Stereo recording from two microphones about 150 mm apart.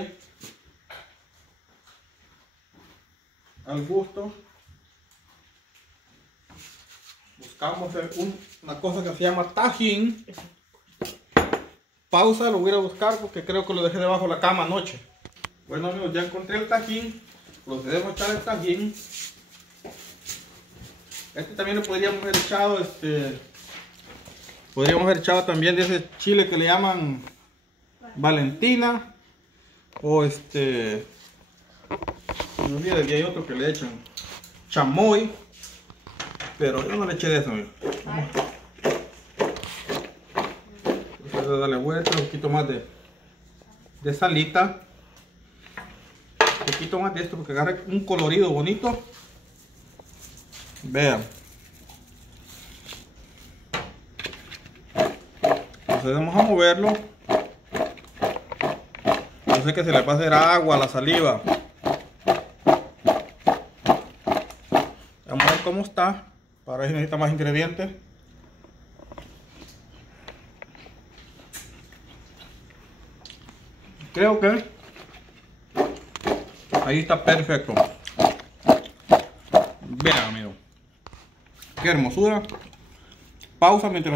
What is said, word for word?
al gusto. Buscamos un, una cosa que se llama Tajín. Pausa, lo voy a buscar porque creo que lo dejé debajo de la cama anoche. Bueno amigos, ya encontré el Tajín. Procedemos a echar el Tajín. Este también le podríamos haber echado, este, podríamos haber echado también de ese chile que le llaman Valentina. O este, no olviden que hay otro que le echan chamoy. Pero yo no le eché de eso, amigo. Vamos a darle vuelta, un poquito más de, de salita. Un poquito más de esto porque agarre un colorido bonito. Vean. Procedemos a moverlo. No sé que se le va a hacer agua a la saliva. Vamos a ver cómo está. Para ver si necesita más ingredientes. Creo que ahí está perfecto. Vean, amigos. Qué hermosura. Pausa mientras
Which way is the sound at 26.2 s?
30° left (ahead or behind).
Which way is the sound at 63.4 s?
10° left (ahead or behind).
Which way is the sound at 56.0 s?
Centre (ahead or behind).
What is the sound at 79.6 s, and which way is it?
Plop, centre (ahead or behind).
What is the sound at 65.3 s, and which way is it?
A man's voice, 5° left (ahead or behind).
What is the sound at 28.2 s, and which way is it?
Speech, 15° left (ahead or behind).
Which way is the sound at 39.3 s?
5° left (ahead or behind).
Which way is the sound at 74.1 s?
5° left (ahead or behind).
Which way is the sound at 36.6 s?
Centre (ahead or behind).